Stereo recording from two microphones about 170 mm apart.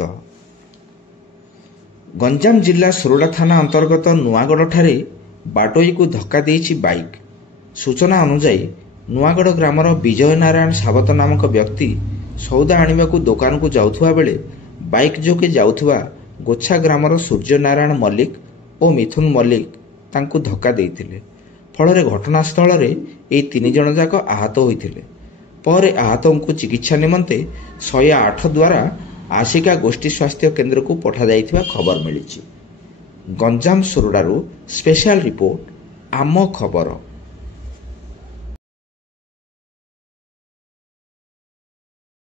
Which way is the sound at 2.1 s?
55° left (ahead or behind).